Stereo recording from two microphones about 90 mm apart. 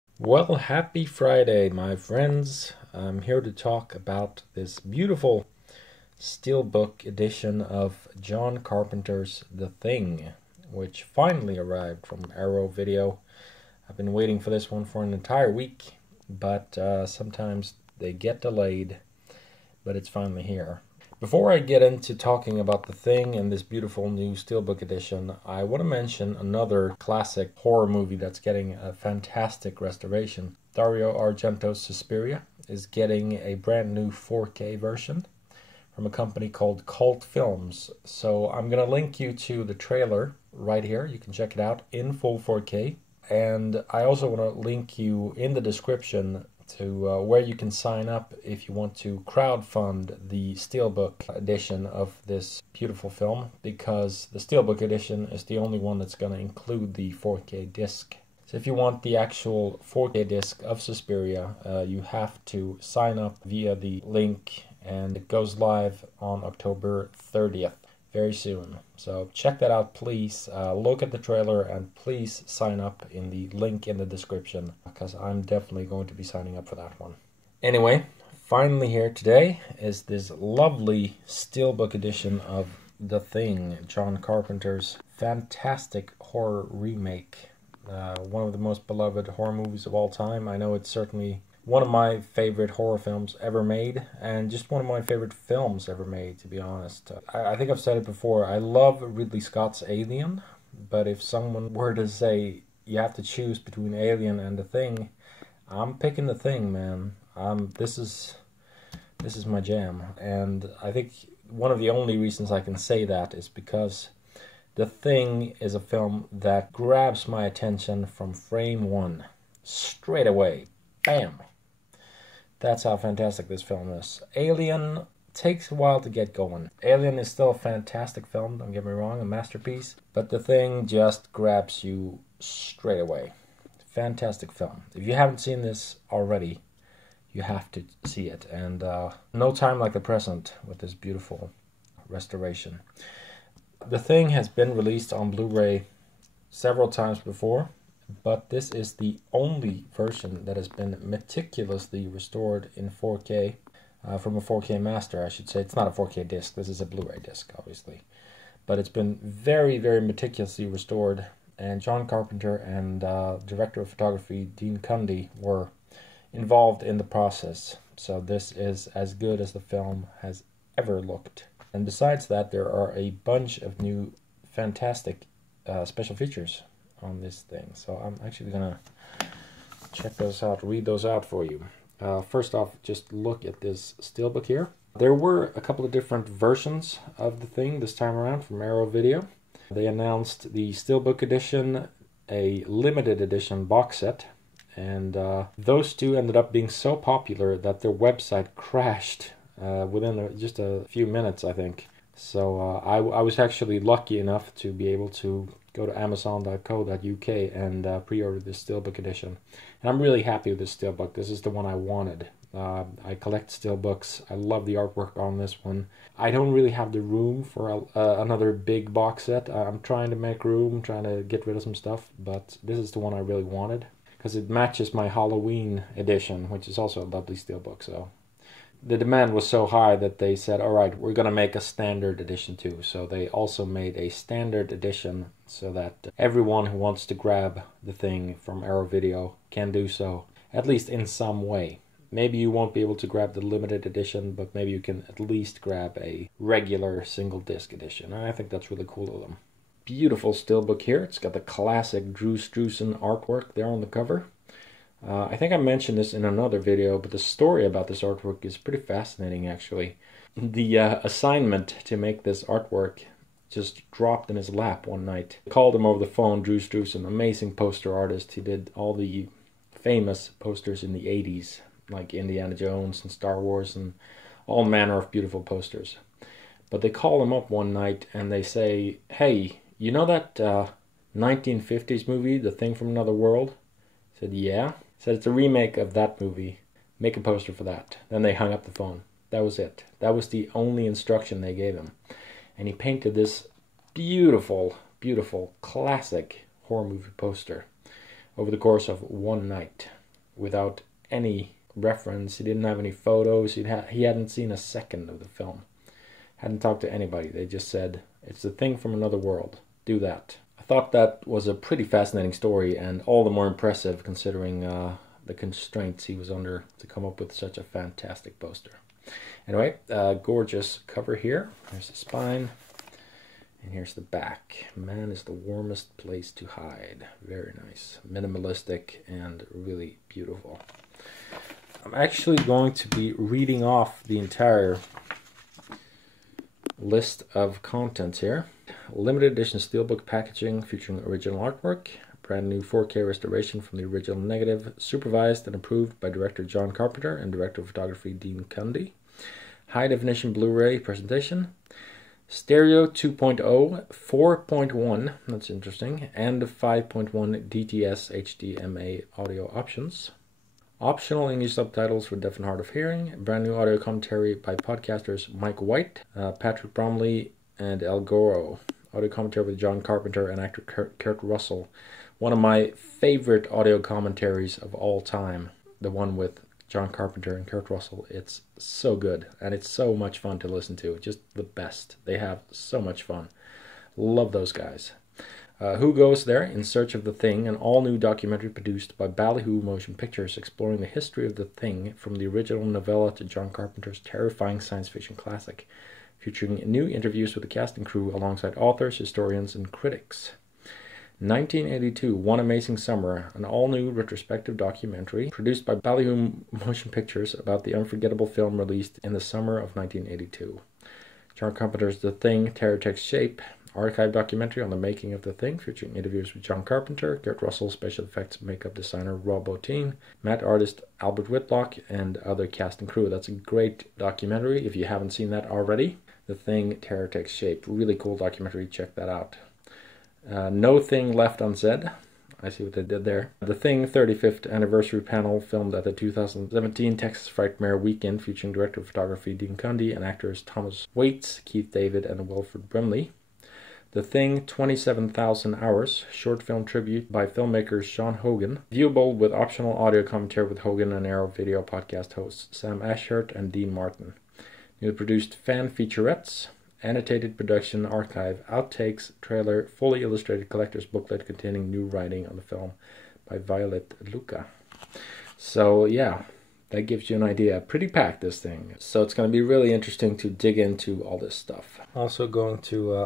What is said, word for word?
Well, happy Friday, my friends. I'm here to talk about this beautiful steelbook edition of John Carpenter's The Thing, which finally arrived from Arrow Video. I've been waiting for this one for an entire week, but uh, sometimes they get delayed, but it's finally here. Before I get into talking about The Thing and this beautiful new steelbook edition, I want to mention another classic horror movie that's getting a fantastic restoration. Dario Argento's Suspiria is getting a brand new four K version from a company called Cult Films. So I'm going to link you to the trailer right here. You can check it out in full four K. And I also want to link you in the description to uh, where you can sign up if you want to crowdfund the steelbook edition of this beautiful film, because the steelbook edition is the only one that's going to include the four K disc. So if you want the actual four K disc of Suspiria, uh, you have to sign up via the link, and it goes live on October thirtieth, very soon. So check that out, please. Uh, look at the trailer and please sign up in the link in the description, because I'm definitely going to be signing up for that one. Anyway, finally here today is this lovely steelbook edition of The Thing, John Carpenter's fantastic horror remake. Uh, one of the most beloved horror movies of all time. I know it's certainly one of my favorite horror films ever made, and just one of my favorite films ever made, to be honest. I, I think I've said it before, I love Ridley Scott's Alien, but if someone were to say you have to choose between Alien and The Thing, I'm picking The Thing, man. Um, this is this is my jam, and I think one of the only reasons I can say that is because The Thing is a film that grabs my attention from frame one, straight away. Bam! That's how fantastic this film is. Alien takes a while to get going. Alien is still a fantastic film, don't get me wrong, a masterpiece. But The Thing just grabs you straight away. Fantastic film. If you haven't seen this already, you have to see it. And uh, no time like the present with this beautiful restoration. The Thing has been released on Blu-ray several times before, but this is the only version that has been meticulously restored in four K, uh, from a four K master, I should say. It's not a four K disc, this is a Blu-ray disc, obviously. But it's been very, very meticulously restored, and John Carpenter and uh, director of photography Dean Cundey were involved in the process. So this is as good as the film has ever looked. And besides that, there are a bunch of new fantastic uh, special features on this thing, so I'm actually gonna check those out, read those out for you. Uh, first off, just look at this steelbook here. There were a couple of different versions of The Thing this time around from Arrow Video. They announced the steelbook edition, a limited edition box set, and uh, those two ended up being so popular that their website crashed uh, within a, just a few minutes, I think. So uh, I, I was actually lucky enough to be able to go to amazon dot co dot U K and uh, pre-order this steelbook edition. And I'm really happy with this steelbook. This is the one I wanted. Uh, I collect steelbooks. I love the artwork on this one. I don't really have the room for a, uh, another big box set. I'm trying to make room, trying to get rid of some stuff, but this is the one I really wanted, because it matches my Halloween edition, which is also a lovely steelbook. So the demand was so high that they said, all right, we're going to make a standard edition too. So they also made a standard edition so that everyone who wants to grab The Thing from Arrow Video can do so, at least in some way. Maybe you won't be able to grab the limited edition, but maybe you can at least grab a regular single disc edition. And I think that's really cool of them. Beautiful steelbook here. It's got the classic Drew Struzan artwork there on the cover. Uh, I think I mentioned this in another video, but the story about this artwork is pretty fascinating, actually. The uh, assignment to make this artwork just dropped in his lap one night. I called him over the phone. Drew Struzan, amazing poster artist. He did all the famous posters in the eighties, like Indiana Jones and Star Wars and all manner of beautiful posters. But they call him up one night and they say, hey, you know that uh, nineteen fifties movie, The Thing from Another World? I said, yeah. I said, it's a remake of that movie. Make a poster for that. Then they hung up the phone. That was it. That was the only instruction they gave him. And he painted this beautiful, beautiful, classic horror movie poster over the course of one night without any reference. He didn't have any photos. He'd ha he hadn't seen a second of the film. Hadn't talked to anybody. They just said, it's The Thing from Another World. Do that. I thought that was a pretty fascinating story, and all the more impressive considering uh, the constraints he was under to come up with such a fantastic poster. Anyway, uh, gorgeous cover here. There's the spine, and here's the back. Man is the warmest place to hide. Very nice. Minimalistic and really beautiful. I'm actually going to be reading off the entire list of contents here. Limited edition steelbook packaging featuring original artwork. Brand new four K restoration from the original negative. Supervised and approved by director John Carpenter and director of photography Dean Cundy. High definition Blu-ray presentation. Stereo two point oh, four point one, that's interesting, and five point one D T S H D M A audio options. Optional English subtitles for deaf and hard of hearing. Brand new audio commentary by podcasters Mike White, uh, Patrick Bromley, and El Goro. Audio commentary with John Carpenter and actor Kurt, Kurt Russell. One of my favorite audio commentaries of all time. The one with John Carpenter and Kurt Russell. It's so good, and it's so much fun to listen to. Just the best. They have so much fun. Love those guys. Uh, Who Goes There? In Search of the Thing, an all-new documentary produced by Ballyhoo Motion Pictures exploring the history of The Thing from the original novella to John Carpenter's terrifying science fiction classic, featuring new interviews with the cast and crew alongside authors, historians, and critics. nineteen eighty-two, One Amazing Summer, an all-new retrospective documentary produced by Ballyhoo Motion Pictures about the unforgettable film released in the summer of nineteen eighty-two. John Carpenter's The Thing, Terror Takes Shape, archive documentary on the making of The Thing, featuring interviews with John Carpenter, Kurt Russell, special effects makeup designer Rob Bottin, matte artist Albert Whitlock, and other cast and crew. That's a great documentary if you haven't seen that already. The Thing, Terror Takes Shape. Really cool documentary. Check that out. Uh, No Thing Left Unsaid. I see what they did there. The Thing thirty-fifth Anniversary Panel filmed at the two thousand seventeen Texas Frightmare Weekend, featuring director of photography Dean Cundy and actors Thomas Waits, Keith David, and Wilford Brimley. The Thing, twenty-seven thousand hours, short film tribute by filmmaker Sean Hogan, viewable with optional audio commentary with Hogan and Arrow Video podcast hosts Sam Ashert and Dean Martin. New produced fan featurettes, annotated production archive, outtakes, trailer, fully illustrated collector's booklet containing new writing on the film by Violet Luca. So yeah, that gives you an idea. Pretty packed, this thing. So it's going to be really interesting to dig into all this stuff. Also going to uh,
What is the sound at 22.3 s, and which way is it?
Speech, 20° left (ahead or behind).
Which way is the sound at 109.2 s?
25° left (ahead or behind).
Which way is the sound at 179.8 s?
40° left (ahead or behind).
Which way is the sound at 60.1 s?
35° left (ahead or behind).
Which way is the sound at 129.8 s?
25° left (ahead or behind).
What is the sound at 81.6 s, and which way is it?
Speech, 20° left (ahead or behind).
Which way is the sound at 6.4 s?
10° left (ahead or behind).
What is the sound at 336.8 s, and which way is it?
Speech, 15° left (ahead or behind).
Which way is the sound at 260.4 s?
25° left (ahead or behind).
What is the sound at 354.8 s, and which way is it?
Speech, 20° left (ahead or behind).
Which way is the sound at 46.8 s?
20° left (ahead or behind).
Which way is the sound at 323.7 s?
25° left (ahead or behind).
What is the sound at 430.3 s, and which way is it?
Speech, 20° left (ahead or behind).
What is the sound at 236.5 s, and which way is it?
Speech, 25° left (ahead or behind).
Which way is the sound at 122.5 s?
25° left (ahead or behind).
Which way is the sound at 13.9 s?
20° left (ahead or behind).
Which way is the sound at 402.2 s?
20° left (ahead or behind).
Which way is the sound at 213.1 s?
30° left (ahead or behind).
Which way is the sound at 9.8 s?
10° left (ahead or behind).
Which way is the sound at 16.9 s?
25° left (ahead or behind).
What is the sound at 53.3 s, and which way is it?
Speech, 35° left (ahead or behind).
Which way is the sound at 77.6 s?
35° left (ahead or behind).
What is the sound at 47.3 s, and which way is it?
Speech, 25° left (ahead or behind).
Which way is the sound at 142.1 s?
30° left (ahead or behind).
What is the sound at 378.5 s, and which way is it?
Speech, 15° left (ahead or behind).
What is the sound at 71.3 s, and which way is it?
Speech, 30° left (ahead or behind).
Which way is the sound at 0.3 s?
5° left (ahead or behind).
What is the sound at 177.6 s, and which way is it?
Speech, 25° left (ahead or behind).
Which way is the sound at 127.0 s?
5° right (ahead or behind).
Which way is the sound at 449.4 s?
20° left (ahead or behind).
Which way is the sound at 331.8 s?
30° left (ahead or behind).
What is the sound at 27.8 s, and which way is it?
Speech, 30° left (ahead or behind).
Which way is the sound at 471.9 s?
35° left (ahead or behind).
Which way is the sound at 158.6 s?
25° left (ahead or behind).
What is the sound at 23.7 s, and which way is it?
Speech, 35° left (ahead or behind).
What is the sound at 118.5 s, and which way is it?
Speech, 25° left (ahead or behind).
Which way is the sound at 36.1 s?
40° left (ahead or behind).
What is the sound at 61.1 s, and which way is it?
Speech, 25° left (ahead or behind).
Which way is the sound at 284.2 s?
25° left (ahead or behind).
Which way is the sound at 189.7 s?
30° left (ahead or behind).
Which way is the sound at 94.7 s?
25° left (ahead or behind).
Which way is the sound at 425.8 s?
20° left (ahead or behind).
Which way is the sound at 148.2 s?
30° left (ahead or behind).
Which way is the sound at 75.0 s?
20° left (ahead or behind).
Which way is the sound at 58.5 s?
45° left (ahead or behind).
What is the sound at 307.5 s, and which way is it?
Speech, 20° left (ahead or behind).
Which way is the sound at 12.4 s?
15° left (ahead or behind).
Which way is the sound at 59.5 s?
20° left (ahead or behind).